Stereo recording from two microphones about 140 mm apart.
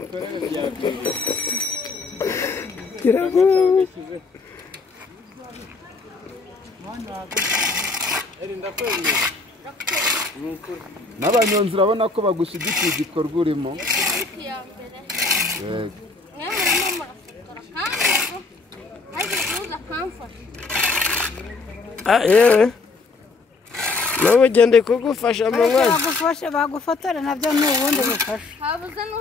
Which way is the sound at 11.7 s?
40° right (ahead or behind).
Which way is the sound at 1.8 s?
20° left (ahead or behind).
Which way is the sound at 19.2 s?
Centre (ahead or behind).